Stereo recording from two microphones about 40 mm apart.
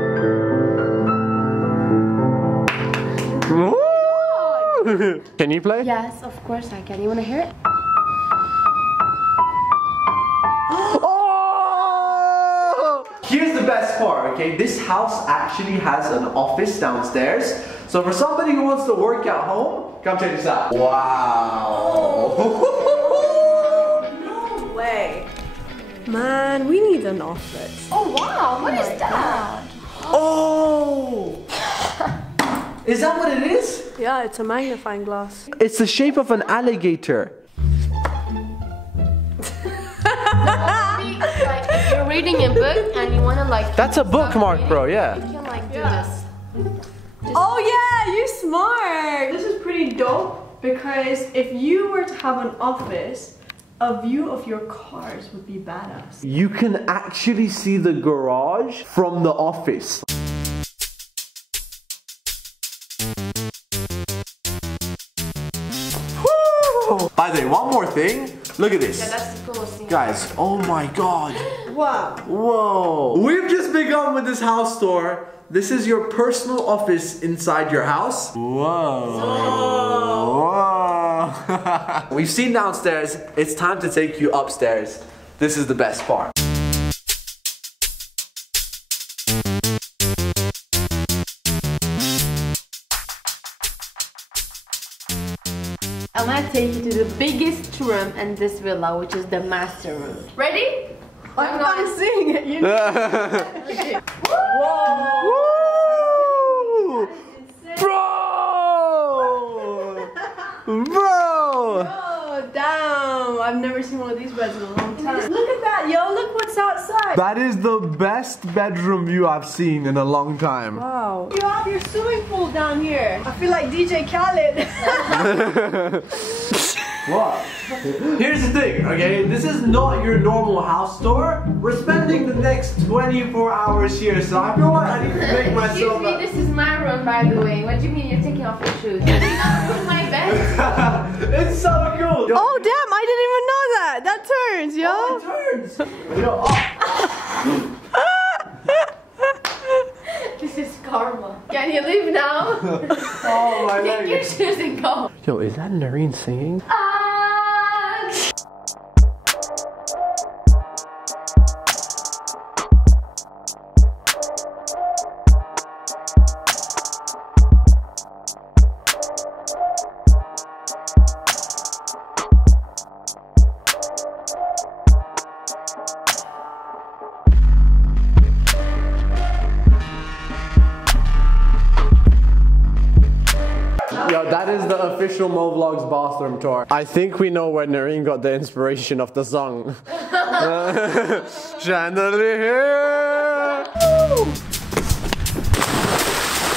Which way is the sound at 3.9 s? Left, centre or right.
Right.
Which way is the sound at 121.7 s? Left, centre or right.
Right.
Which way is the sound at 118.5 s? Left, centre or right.
Right.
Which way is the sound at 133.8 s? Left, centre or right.
Right.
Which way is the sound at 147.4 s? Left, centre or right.
Centre.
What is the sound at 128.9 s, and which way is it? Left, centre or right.
A man's voice, centre.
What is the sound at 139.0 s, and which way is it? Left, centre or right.
A woman's voice, centre.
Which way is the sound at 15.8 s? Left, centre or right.
Centre.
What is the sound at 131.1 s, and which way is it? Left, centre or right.
Music, centre.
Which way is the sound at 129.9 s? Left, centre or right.
Centre.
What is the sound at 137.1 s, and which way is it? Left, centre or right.
Speech, centre.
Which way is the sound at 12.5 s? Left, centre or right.
Right.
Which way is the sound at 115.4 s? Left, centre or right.
Centre.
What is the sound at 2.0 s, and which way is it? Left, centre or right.
Music, left.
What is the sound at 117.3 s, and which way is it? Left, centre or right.
A man's voice, right.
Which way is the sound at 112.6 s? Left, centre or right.
Centre.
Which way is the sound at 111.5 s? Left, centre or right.
Centre.